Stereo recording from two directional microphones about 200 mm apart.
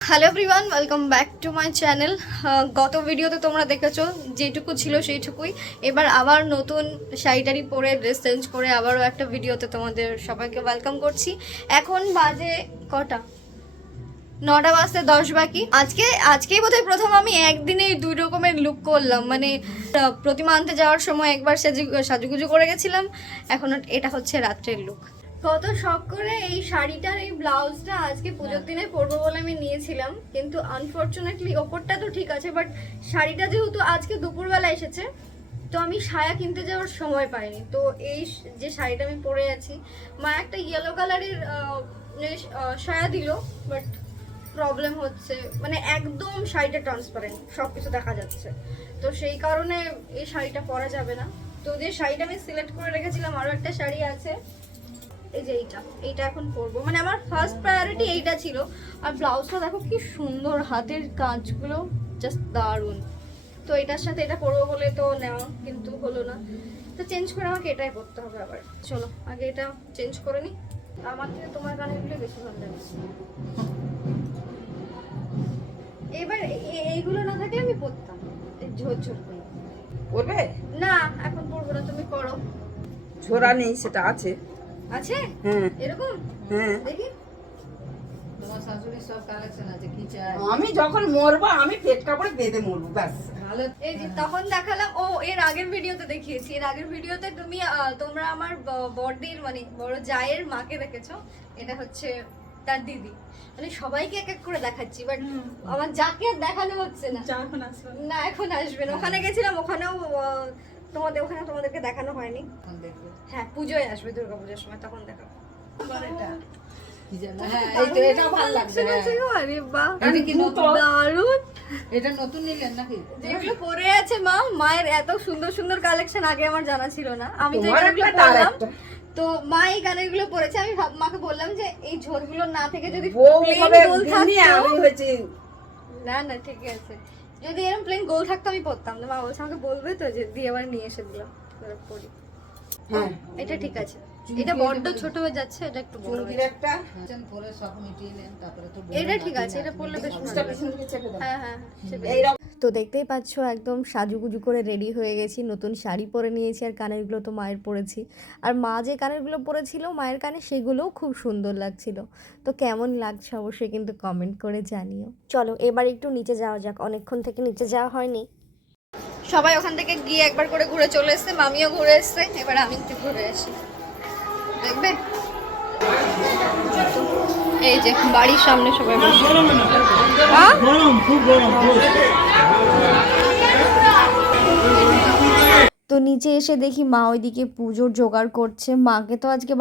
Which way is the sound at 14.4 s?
5° right (ahead or behind).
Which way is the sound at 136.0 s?
10° left (ahead or behind).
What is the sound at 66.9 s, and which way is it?
A woman's voice, 5° right (ahead or behind).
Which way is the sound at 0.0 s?
Centre (ahead or behind).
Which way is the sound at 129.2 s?
5° left (ahead or behind).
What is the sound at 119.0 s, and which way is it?
A woman's voice, 10° left (ahead or behind).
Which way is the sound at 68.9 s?
Centre (ahead or behind).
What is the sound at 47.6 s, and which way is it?
A woman's voice, 5° right (ahead or behind).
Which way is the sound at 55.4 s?
5° right (ahead or behind).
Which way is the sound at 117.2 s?
45° right (ahead or behind).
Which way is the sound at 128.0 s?
15° right (ahead or behind).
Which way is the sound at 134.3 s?
15° right (ahead or behind).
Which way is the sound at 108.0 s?
Centre (ahead or behind).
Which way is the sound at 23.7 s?
Centre (ahead or behind).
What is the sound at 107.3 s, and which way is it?
A woman's voice, 15° right (ahead or behind).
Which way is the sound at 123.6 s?
Centre (ahead or behind).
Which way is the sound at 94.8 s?
Centre (ahead or behind).